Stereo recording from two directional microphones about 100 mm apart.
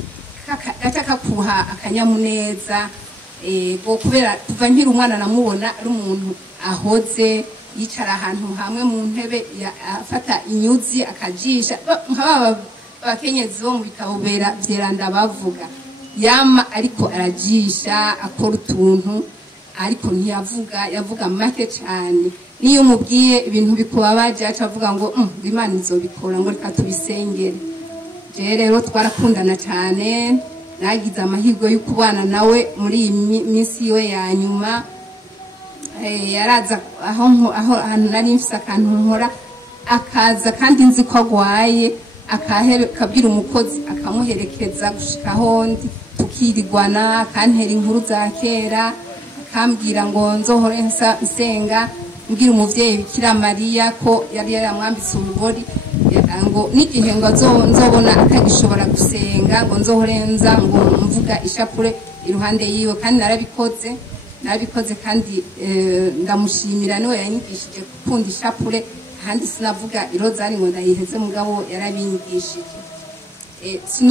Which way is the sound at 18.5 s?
20° right (ahead or behind).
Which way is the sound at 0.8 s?
20° right (ahead or behind).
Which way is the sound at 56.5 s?
15° right (ahead or behind).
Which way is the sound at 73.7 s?
20° right (ahead or behind).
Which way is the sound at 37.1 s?
20° right (ahead or behind).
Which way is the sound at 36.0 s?
20° right (ahead or behind).